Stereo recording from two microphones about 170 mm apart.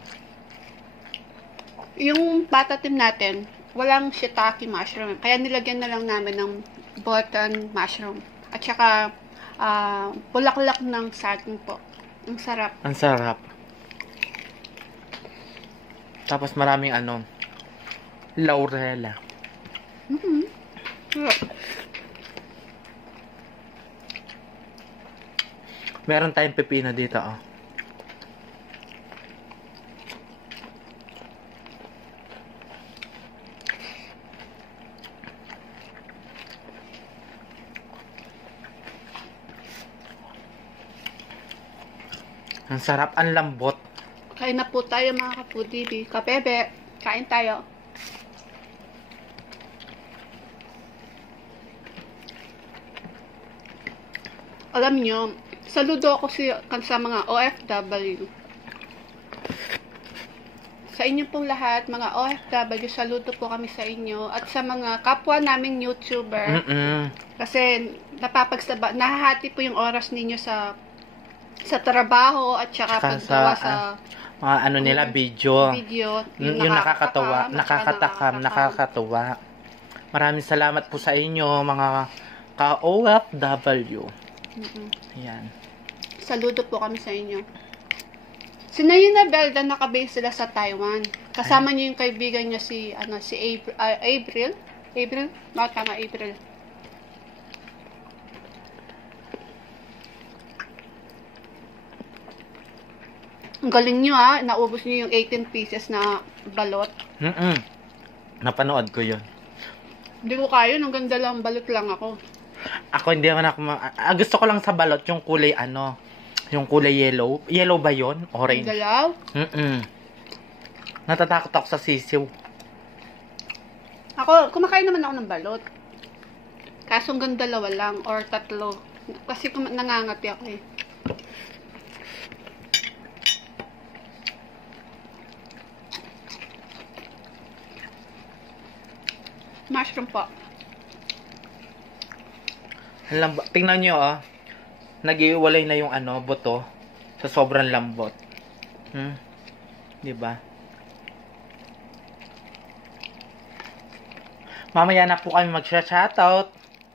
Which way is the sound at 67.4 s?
15° right (ahead or behind).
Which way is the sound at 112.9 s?
10° right (ahead or behind).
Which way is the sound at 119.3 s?
Centre (ahead or behind).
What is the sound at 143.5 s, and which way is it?
A man's voice, 30° right (ahead or behind).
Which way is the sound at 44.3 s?
10° right (ahead or behind).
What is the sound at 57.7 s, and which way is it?
A woman's voice, 10° right (ahead or behind).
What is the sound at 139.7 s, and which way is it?
Speech, 10° right (ahead or behind).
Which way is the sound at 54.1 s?
15° right (ahead or behind).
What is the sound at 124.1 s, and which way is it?
Speech, 10° right (ahead or behind).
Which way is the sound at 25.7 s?
20° right (ahead or behind).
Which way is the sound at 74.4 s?
30° right (ahead or behind).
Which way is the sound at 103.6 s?
10° right (ahead or behind).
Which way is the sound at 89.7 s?
25° right (ahead or behind).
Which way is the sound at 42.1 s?
20° right (ahead or behind).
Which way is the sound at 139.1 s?
25° right (ahead or behind).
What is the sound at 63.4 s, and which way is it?
A woman's voice, 10° right (ahead or behind).